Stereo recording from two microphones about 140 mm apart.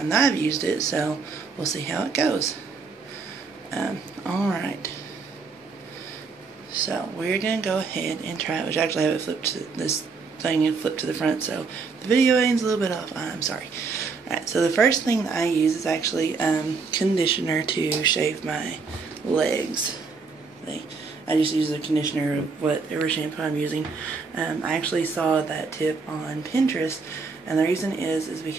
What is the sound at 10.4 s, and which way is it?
Speech, 10° left (ahead or behind).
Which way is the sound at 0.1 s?
20° left (ahead or behind).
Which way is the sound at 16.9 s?
40° left (ahead or behind).